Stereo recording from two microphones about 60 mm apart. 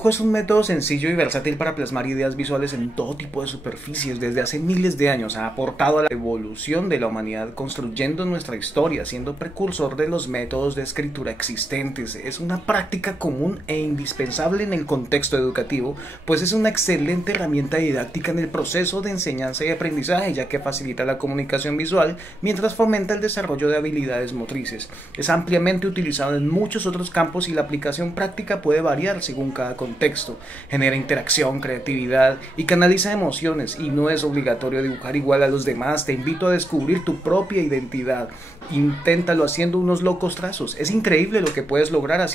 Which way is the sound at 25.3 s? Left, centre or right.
Centre.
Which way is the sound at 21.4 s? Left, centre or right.
Left.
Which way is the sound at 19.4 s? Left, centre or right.
Left.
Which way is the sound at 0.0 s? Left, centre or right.
Left.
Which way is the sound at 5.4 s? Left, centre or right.
Left.